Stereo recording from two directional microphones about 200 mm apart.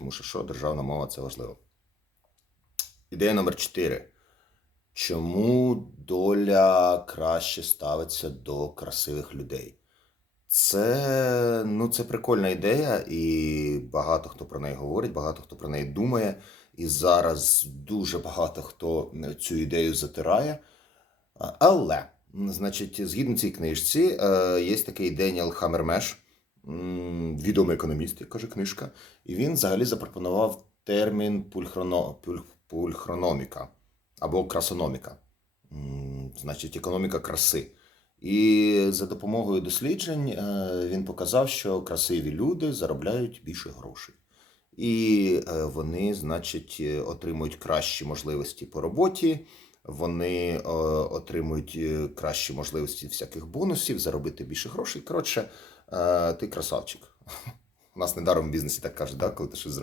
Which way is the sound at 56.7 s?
10° left (ahead or behind).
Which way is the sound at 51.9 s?
20° left (ahead or behind).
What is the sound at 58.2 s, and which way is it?
Speech, 5° left (ahead or behind).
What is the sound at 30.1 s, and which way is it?
Speech, 25° left (ahead or behind).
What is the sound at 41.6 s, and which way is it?
Speech, 25° left (ahead or behind).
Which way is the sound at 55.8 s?
25° left (ahead or behind).